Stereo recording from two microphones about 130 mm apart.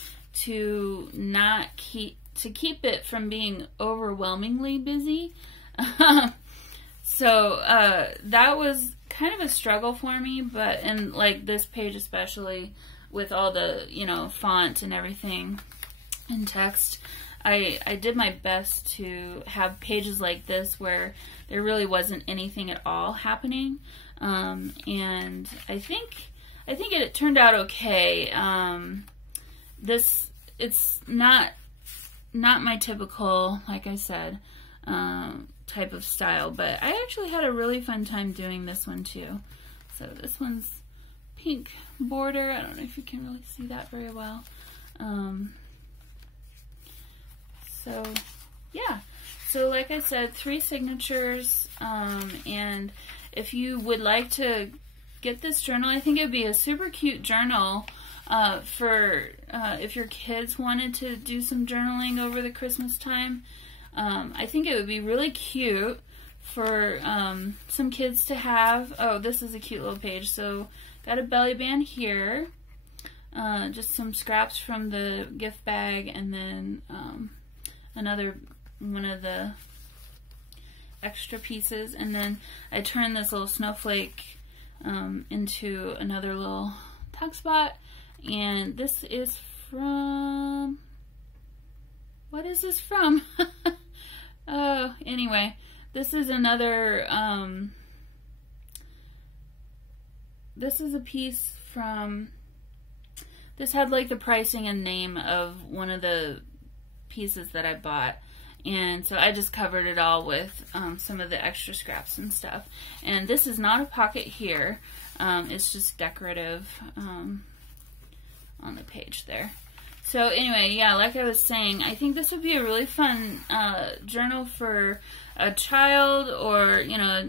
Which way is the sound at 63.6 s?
60° left (ahead or behind).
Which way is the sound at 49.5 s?
60° left (ahead or behind).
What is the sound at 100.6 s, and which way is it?
Speech, 55° left (ahead or behind).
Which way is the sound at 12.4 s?
35° left (ahead or behind).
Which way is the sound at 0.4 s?
55° left (ahead or behind).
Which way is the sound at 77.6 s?
55° left (ahead or behind).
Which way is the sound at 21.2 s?
55° left (ahead or behind).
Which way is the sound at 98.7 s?
55° left (ahead or behind).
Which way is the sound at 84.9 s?
55° left (ahead or behind).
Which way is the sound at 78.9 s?
60° left (ahead or behind).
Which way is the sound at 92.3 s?
50° left (ahead or behind).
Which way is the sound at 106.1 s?
55° left (ahead or behind).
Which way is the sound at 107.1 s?
55° left (ahead or behind).